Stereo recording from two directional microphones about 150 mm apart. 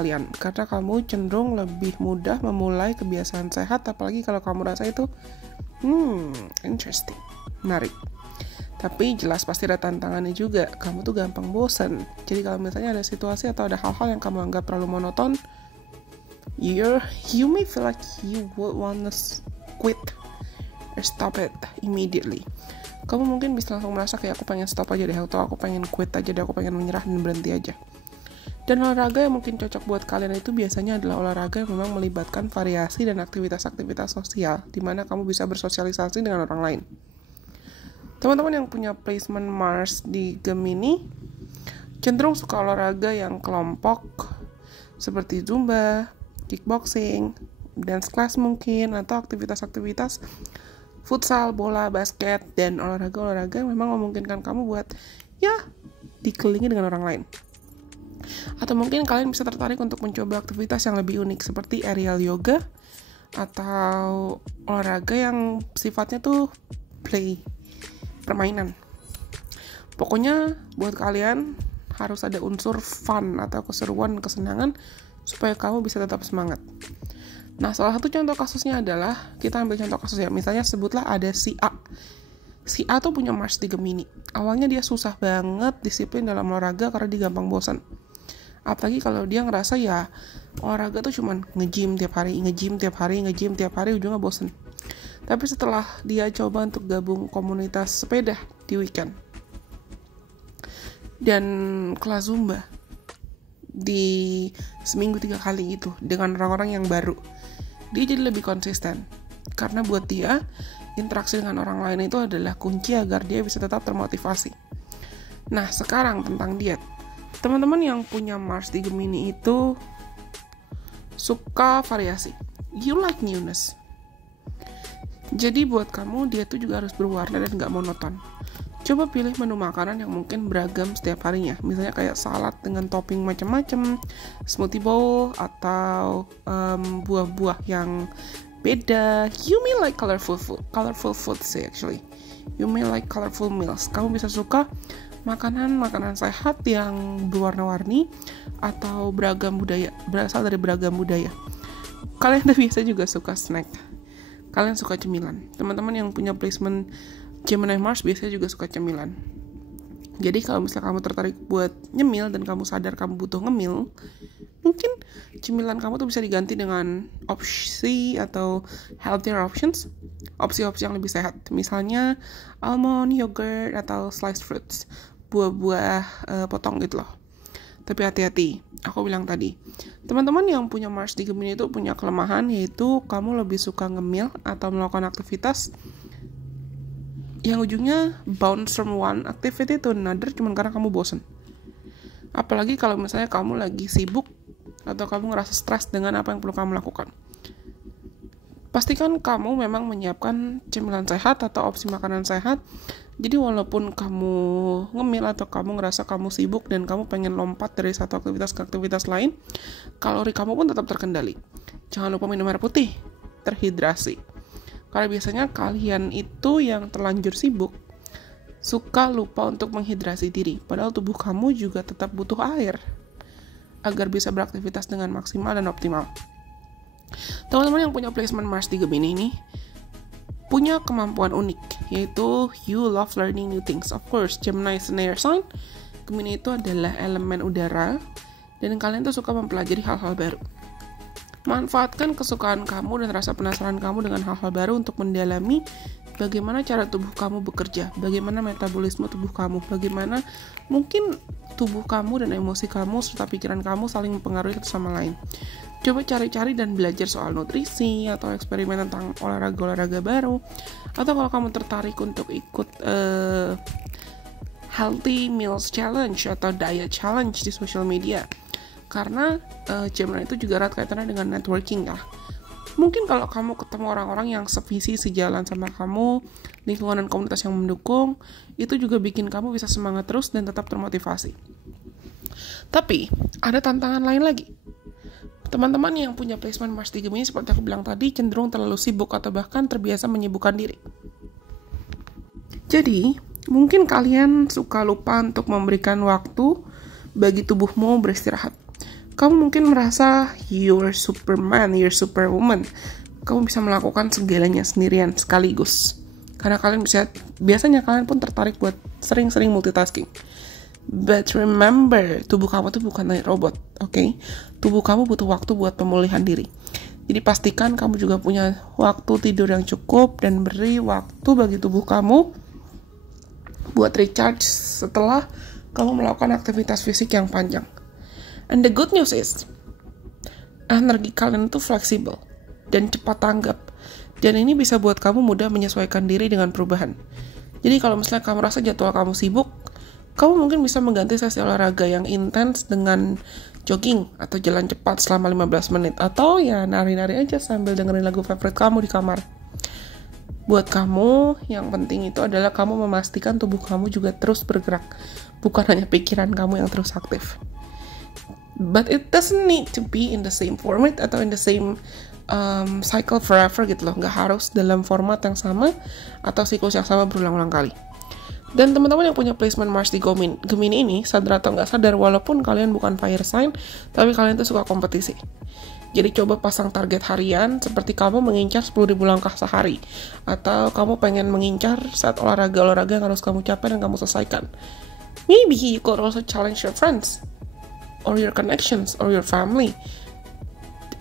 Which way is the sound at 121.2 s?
30° right (ahead or behind).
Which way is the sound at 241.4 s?
25° right (ahead or behind).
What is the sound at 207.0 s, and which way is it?
Speech, 25° right (ahead or behind).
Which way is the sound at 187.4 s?
20° right (ahead or behind).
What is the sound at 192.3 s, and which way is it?
A woman's voice, 30° right (ahead or behind).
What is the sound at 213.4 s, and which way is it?
Speech, 25° right (ahead or behind).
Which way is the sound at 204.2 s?
15° right (ahead or behind).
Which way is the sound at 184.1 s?
25° right (ahead or behind).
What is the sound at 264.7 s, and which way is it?
Speech, 35° right (ahead or behind).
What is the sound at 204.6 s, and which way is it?
A woman's voice, 25° right (ahead or behind).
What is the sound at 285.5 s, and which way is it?
Speech, 40° right (ahead or behind).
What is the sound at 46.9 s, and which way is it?
Speech, 40° right (ahead or behind).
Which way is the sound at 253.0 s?
25° right (ahead or behind).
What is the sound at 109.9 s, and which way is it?
Speech, 30° right (ahead or behind).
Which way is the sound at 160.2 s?
25° right (ahead or behind).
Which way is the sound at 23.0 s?
25° right (ahead or behind).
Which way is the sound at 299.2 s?
30° right (ahead or behind).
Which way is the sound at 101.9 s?
30° right (ahead or behind).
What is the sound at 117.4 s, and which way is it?
Speech, 10° right (ahead or behind).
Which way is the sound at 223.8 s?
25° right (ahead or behind).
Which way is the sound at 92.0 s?
35° right (ahead or behind).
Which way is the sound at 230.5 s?
30° right (ahead or behind).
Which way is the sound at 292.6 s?
25° right (ahead or behind).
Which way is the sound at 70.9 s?
35° right (ahead or behind).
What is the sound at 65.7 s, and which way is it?
A woman's voice, 30° right (ahead or behind).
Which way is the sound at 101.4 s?
15° right (ahead or behind).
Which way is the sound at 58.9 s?
35° right (ahead or behind).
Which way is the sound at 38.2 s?
30° right (ahead or behind).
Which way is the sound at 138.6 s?
35° right (ahead or behind).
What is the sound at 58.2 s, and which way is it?
Music, 35° right (ahead or behind).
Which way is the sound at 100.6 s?
30° right (ahead or behind).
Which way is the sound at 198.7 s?
30° right (ahead or behind).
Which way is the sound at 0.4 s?
30° right (ahead or behind).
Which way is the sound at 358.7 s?
30° right (ahead or behind).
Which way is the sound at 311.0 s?
35° right (ahead or behind).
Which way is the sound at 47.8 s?
30° right (ahead or behind).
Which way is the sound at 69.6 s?
35° right (ahead or behind).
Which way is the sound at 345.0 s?
45° right (ahead or behind).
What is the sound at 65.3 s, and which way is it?
A woman's voice, 20° right (ahead or behind).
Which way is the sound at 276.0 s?
25° right (ahead or behind).